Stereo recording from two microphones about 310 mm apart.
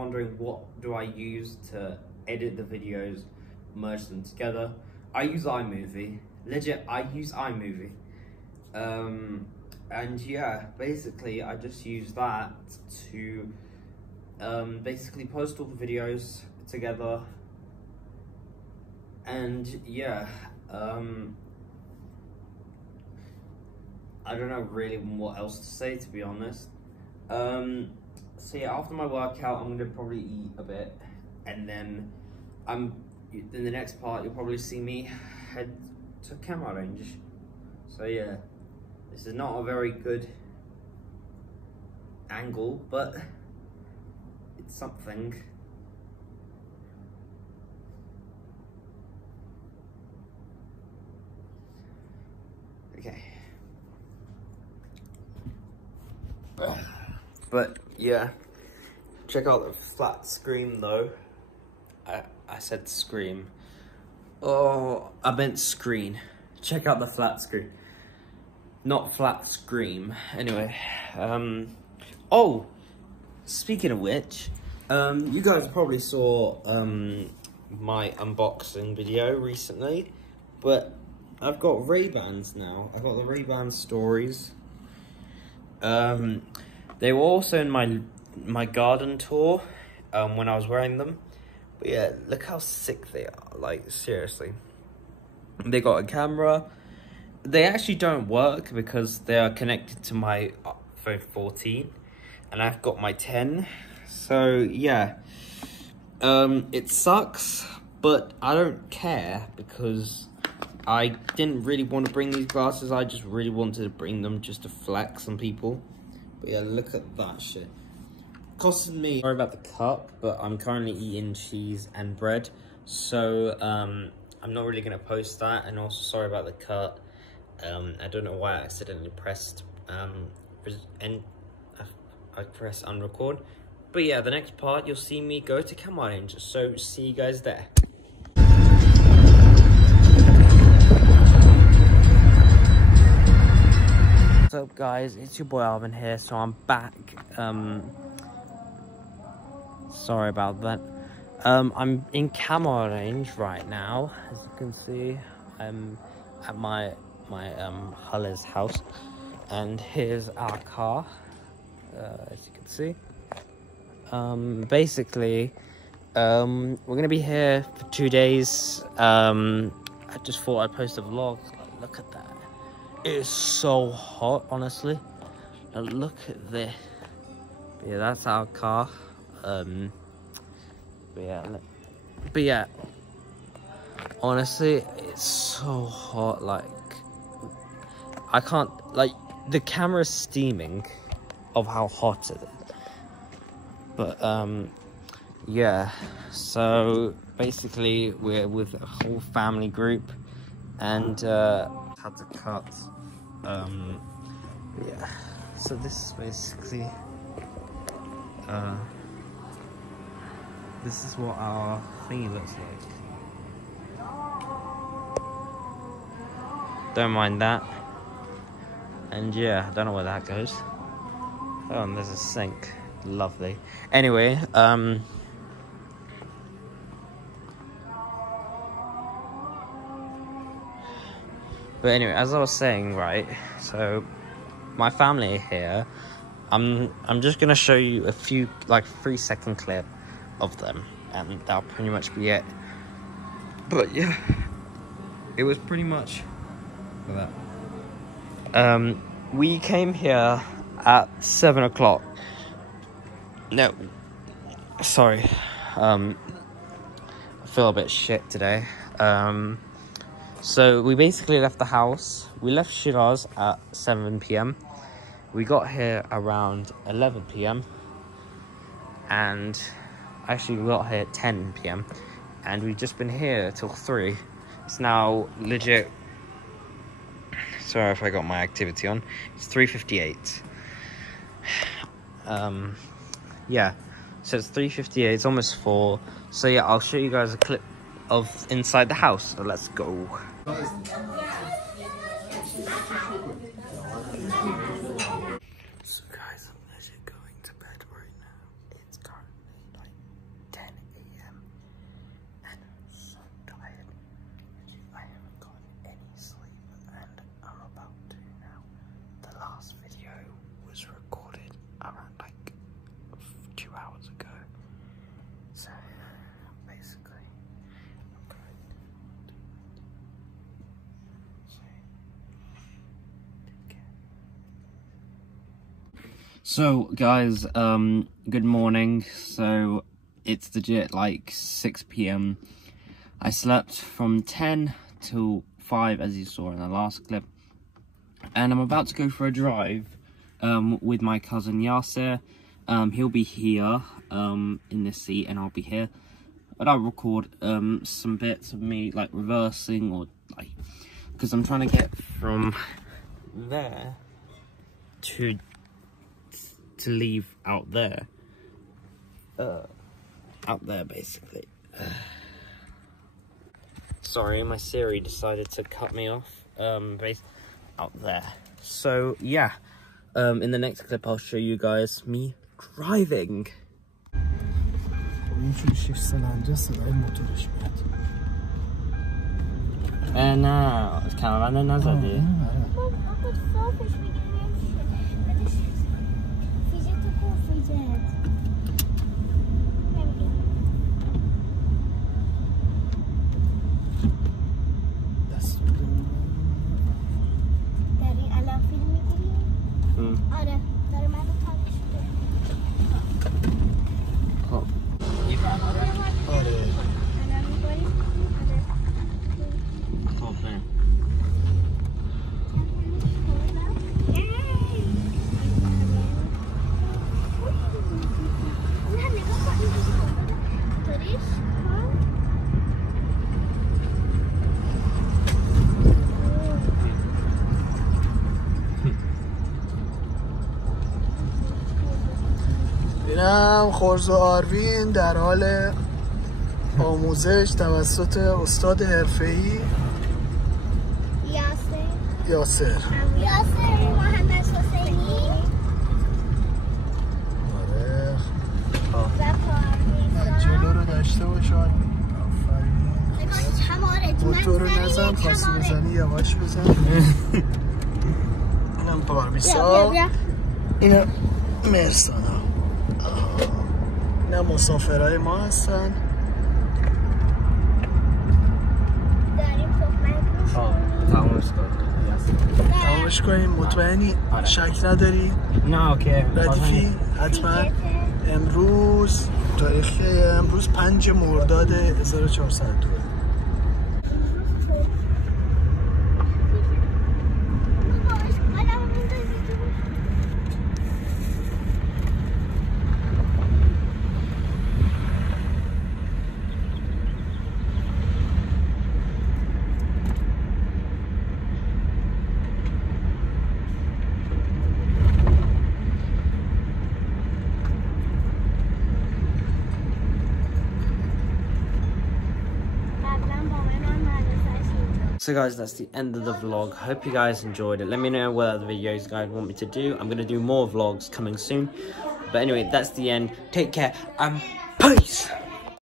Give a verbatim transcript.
Wondering what do I use to edit the videos, merge them together. I use iMovie, legit, I use iMovie. Um, and yeah, basically I just use that to um, basically post all the videos together. And yeah, um, I don't know really what else to say, to be honest. Um, so yeah, after my workout, I'm gonna probably eat a bit, and then I'm in the next part. You'll probably see me head to camera range. So yeah, this is not a very good angle, but it's something. Okay. But yeah, check out the flat screen though. I, I said scream. Oh, I meant screen. Check out the flat screen. Not flat scream. Anyway, um, oh, speaking of which, um, you guys probably saw um, my unboxing video recently, but I've got Ray-Bans now. I've got the Ray-Ban Stories. Um, they were also in my my garden tour um, when I was wearing them. But yeah, look how sick they are. Like, seriously. They got a camera. They actually don't work because they are connected to my iPhone fourteen. And I've got my ten. So, yeah. Um, it sucks, but I don't care because I didn't really want to bring these glasses. I just really wanted to bring them just to flex on people. But yeah, look at that shit. Costed me, sorry about the cup, but I'm currently eating cheese and bread. So um, I'm not really going to post that. And also sorry about the cut. Um, I don't know why I accidentally pressed um, and I pressed unrecord. But yeah, the next part you'll see me go to Camera Range. So see you guys there. What's up guys, it's your boy Alvin here, so I'm back. Um, sorry about that. Um, I'm in Camera Range right now, as you can see. I'm at my my um, Huller's house, and here's our car, uh, as you can see. Um, basically, um, we're gonna be here for two days. Um, I just thought I'd post a vlog. Like, look at that. It is so hot, honestly. Now look at this. Yeah, that's our car. Um, but yeah, but yeah. Honestly, it's so hot. Like, I can't. Like, the camera's steaming of how hot it is. But um, yeah. So basically, we're with a whole family group, and uh, had to cut. Um, yeah, so this is basically uh, this is what our thingy looks like. Don't mind that. And yeah, I don't know where that goes. Oh, and there's a sink. Lovely. Anyway, um But anyway, as I was saying, right, so my family here, I'm I'm just gonna show you a few, like, three second clip of them, and that'll pretty much be it. But yeah, it was pretty much for that. Um, we came here at seven o'clock. No, sorry, um, I feel a bit shit today. Um. So we basically left the house. We left Shiraz at seven p m We got here around eleven p m and actually we got here at ten p m and we've just been here till three. It's now legit, sorry if I got my activity on, it's three fifty-eight. Um, yeah, so it's three fifty-eight, it's almost four. So yeah, I'll show you guys a clip of inside the house, so let's go. So guys, I'm legit going to bed right now. It's currently like ten a m and I'm so tired. I haven't gotten any sleep and I'm about to now. The last video was recorded around like two hours ago. So basically I'm going to so take care. So guys, um good morning. So it's legit like six p m I slept from ten till five, as you saw in the last clip, and I'm about to go for a drive um with my cousin Yasser. Um he'll be here um in this seat and I'll be here, but I'll record um some bits of me like reversing, or like, because I'm trying to get from there to to leave out there uh out there basically. uh, sorry, my Siri decided to cut me off um based out there. So yeah, um in the next clip I'll show you guys me driving. And now it's caravan and Nazadi. اینم خورز و آروین در حال آموزش توسط استاد حرفه‌ای یاسر یاسر یاسر محمد حسینی. آره من جلو رو داشته باشم. موتور رو نزن، خاصی بزنی یواش بزن. اینم پارمیسا، اینم مرسانا. اینا مسافرهای ما هستن. داریم تمامش کنیم. تمامش کنیم. مطمئنی؟ شک نداری؟ نه اوکی. ردیفی؟ حتما. امروز تاریخ امروز پنج مرداد هزار و چهارصد و دو. So guys, that's the end of the vlog. Hope you guys enjoyed it. Let me know what other videos you guys want me to do. I'm going to do more vlogs coming soon. But anyway, that's the end. Take care and peace!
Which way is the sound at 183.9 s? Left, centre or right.
Centre.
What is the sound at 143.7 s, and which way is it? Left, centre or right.
Music, centre.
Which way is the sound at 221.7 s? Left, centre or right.
Centre.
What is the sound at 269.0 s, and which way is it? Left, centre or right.
Speech, centre.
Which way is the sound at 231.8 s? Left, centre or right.
Centre.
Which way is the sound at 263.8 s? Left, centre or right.
Centre.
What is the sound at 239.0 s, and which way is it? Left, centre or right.
Speech, centre.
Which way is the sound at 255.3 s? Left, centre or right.
Centre.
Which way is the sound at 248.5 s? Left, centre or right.
Centre.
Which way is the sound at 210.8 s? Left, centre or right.
Centre.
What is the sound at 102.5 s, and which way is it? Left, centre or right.
Speech, centre.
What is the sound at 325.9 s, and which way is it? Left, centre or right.
Speech, centre.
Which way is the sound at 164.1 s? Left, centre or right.
Centre.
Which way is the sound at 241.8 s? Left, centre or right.
Centre.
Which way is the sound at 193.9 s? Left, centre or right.
Centre.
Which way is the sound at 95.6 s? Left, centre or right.
Centre.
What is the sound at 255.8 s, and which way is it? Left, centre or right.
Speech, centre.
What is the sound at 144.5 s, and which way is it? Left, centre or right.
Speech, centre.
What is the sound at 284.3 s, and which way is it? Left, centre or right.
Speech, centre.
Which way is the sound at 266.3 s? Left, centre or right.
Right.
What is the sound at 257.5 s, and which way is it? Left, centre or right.
Speech, centre.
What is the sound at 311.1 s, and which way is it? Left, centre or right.
Whispering, centre.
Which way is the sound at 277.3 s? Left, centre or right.
Centre.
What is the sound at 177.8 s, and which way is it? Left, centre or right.
Speech, centre.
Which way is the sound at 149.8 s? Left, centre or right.
Centre.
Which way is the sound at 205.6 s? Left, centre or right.
Centre.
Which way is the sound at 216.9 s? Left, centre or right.
Centre.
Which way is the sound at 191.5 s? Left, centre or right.
Centre.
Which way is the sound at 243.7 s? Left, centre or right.
Centre.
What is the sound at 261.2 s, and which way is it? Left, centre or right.
Speech, centre.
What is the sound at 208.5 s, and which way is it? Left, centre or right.
Speech, centre.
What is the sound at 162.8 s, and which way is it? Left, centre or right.
Speech, centre.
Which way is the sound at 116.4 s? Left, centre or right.
Centre.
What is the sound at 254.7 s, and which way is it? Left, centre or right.
Speech, right.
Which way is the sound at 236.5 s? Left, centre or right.
Right.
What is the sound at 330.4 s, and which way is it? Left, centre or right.
Speech, centre.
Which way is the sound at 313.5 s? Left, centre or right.
Centre.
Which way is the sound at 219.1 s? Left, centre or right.
Centre.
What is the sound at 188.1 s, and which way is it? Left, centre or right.
Speech, centre.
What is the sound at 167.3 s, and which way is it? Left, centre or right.
Speech, centre.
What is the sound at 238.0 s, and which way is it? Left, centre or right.
Speech, centre.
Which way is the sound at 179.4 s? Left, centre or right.
Centre.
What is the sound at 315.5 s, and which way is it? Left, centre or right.
Whispering, centre.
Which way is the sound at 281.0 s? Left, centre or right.
Centre.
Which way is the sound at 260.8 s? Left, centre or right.
Right.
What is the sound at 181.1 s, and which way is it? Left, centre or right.
Speech, centre.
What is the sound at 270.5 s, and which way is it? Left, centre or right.
Speech, centre.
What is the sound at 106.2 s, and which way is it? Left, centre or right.
Speech, centre.